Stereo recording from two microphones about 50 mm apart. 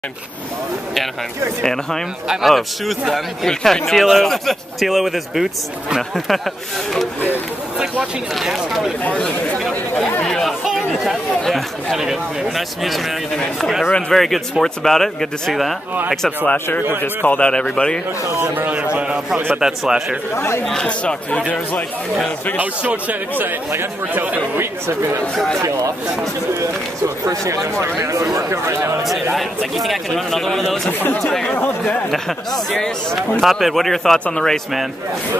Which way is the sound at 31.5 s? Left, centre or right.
Left.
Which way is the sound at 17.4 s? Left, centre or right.
Centre.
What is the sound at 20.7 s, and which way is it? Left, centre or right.
Speech, centre.